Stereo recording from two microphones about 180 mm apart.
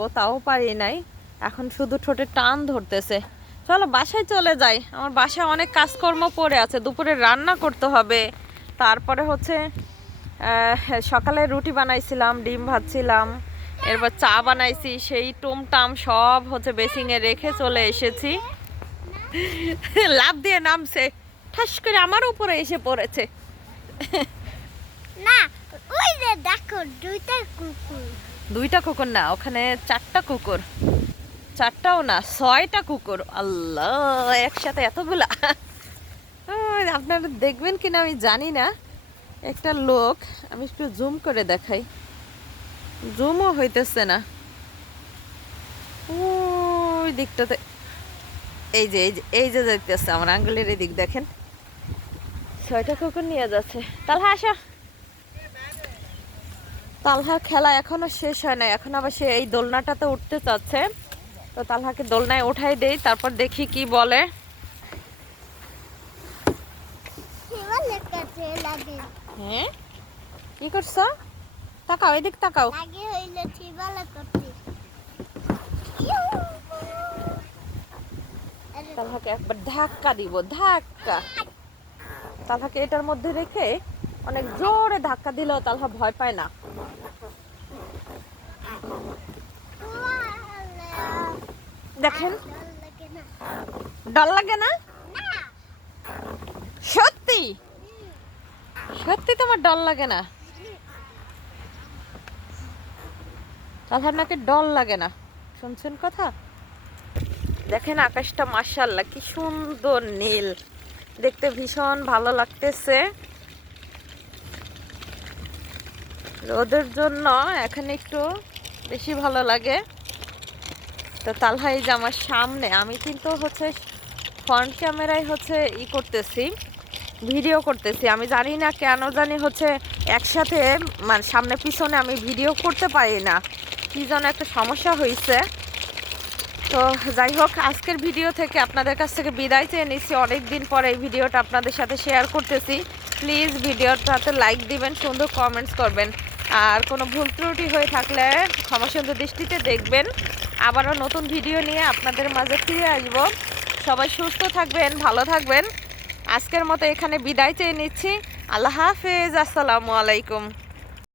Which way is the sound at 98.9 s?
25° left (ahead or behind).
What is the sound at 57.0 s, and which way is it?
Speech, 20° left (ahead or behind).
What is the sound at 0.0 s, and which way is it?
A woman's voice, 15° left (ahead or behind).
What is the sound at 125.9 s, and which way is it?
Speech, 5° right (ahead or behind).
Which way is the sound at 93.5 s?
Centre (ahead or behind).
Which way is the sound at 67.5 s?
20° right (ahead or behind).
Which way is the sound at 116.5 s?
15° right (ahead or behind).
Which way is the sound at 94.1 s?
10° left (ahead or behind).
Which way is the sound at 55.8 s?
30° right (ahead or behind).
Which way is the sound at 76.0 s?
10° right (ahead or behind).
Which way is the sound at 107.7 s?
10° right (ahead or behind).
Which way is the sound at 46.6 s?
20° left (ahead or behind).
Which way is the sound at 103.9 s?
20° left (ahead or behind).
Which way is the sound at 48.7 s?
20° left (ahead or behind).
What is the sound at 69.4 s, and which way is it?
Speech, 30° left (ahead or behind).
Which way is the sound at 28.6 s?
10° left (ahead or behind).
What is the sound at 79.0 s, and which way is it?
Speech, 25° left (ahead or behind).